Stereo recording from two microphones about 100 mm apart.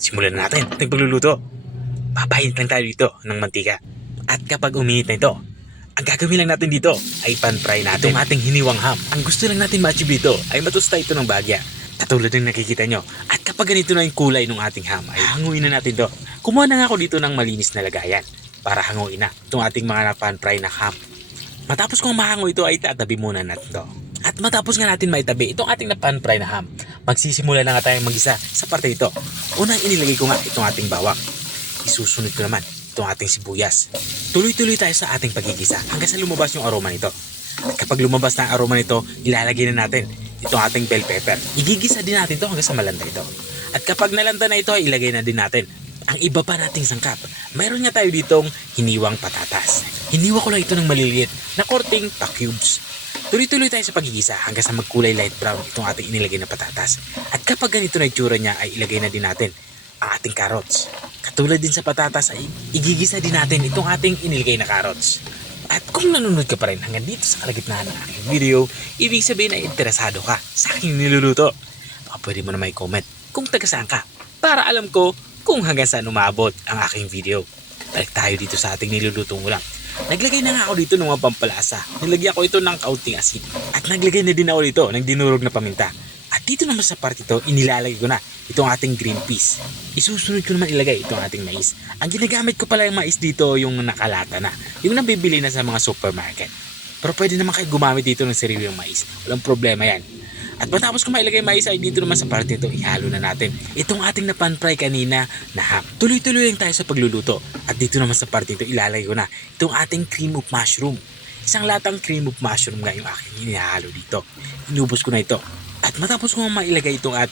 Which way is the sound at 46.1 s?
45° right (ahead or behind).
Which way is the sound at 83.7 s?
35° right (ahead or behind).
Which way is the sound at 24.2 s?
40° right (ahead or behind).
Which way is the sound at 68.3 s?
20° right (ahead or behind).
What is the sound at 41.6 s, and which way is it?
Speech, 40° right (ahead or behind).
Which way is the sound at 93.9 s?
30° right (ahead or behind).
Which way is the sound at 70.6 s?
25° right (ahead or behind).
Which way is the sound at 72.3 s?
15° right (ahead or behind).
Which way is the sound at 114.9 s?
45° right (ahead or behind).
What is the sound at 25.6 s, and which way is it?
Speech, 45° right (ahead or behind).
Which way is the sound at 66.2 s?
25° right (ahead or behind).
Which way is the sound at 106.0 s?
50° right (ahead or behind).